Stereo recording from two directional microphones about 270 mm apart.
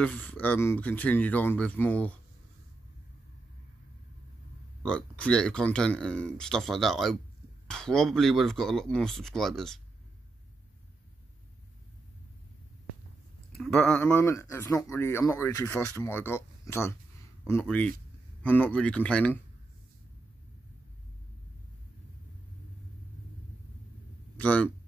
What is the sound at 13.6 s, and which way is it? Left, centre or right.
Speech, centre.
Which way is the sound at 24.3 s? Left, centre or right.
Centre.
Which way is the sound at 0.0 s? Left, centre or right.
Centre.